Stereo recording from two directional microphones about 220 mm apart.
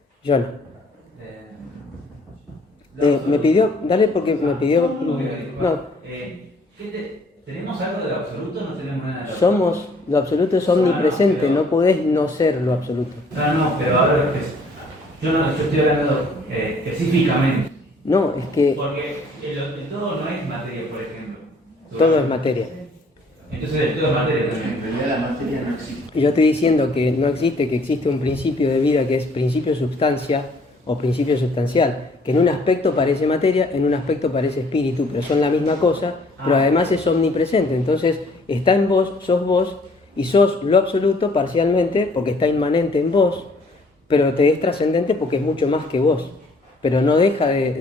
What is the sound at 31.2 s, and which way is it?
Speech, 25° left (ahead or behind).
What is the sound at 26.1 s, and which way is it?
Speech, 25° left (ahead or behind).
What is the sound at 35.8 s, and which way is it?
Speech, 20° left (ahead or behind).